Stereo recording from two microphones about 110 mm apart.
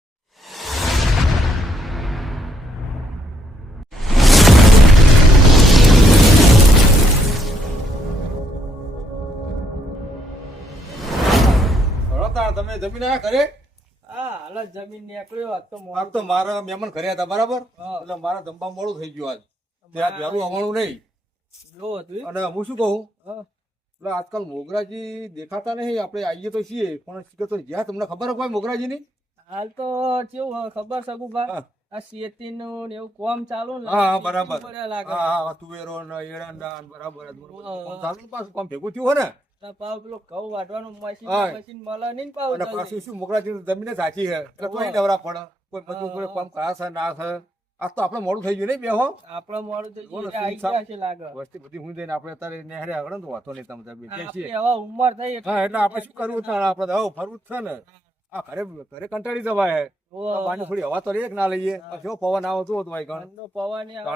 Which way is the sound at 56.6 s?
Centre (ahead or behind).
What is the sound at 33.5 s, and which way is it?
Speech, 10° right (ahead or behind).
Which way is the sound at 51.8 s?
15° right (ahead or behind).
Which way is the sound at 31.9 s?
55° right (ahead or behind).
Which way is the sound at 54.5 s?
75° right (ahead or behind).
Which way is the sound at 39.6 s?
60° right (ahead or behind).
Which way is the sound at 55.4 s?
10° right (ahead or behind).